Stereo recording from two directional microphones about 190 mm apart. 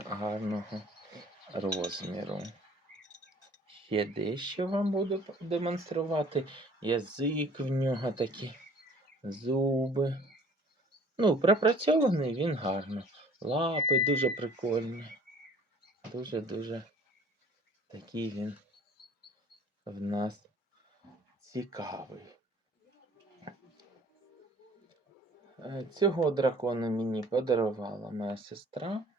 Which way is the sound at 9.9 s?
20° right (ahead or behind).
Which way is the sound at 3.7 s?
25° right (ahead or behind).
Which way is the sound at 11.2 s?
25° right (ahead or behind).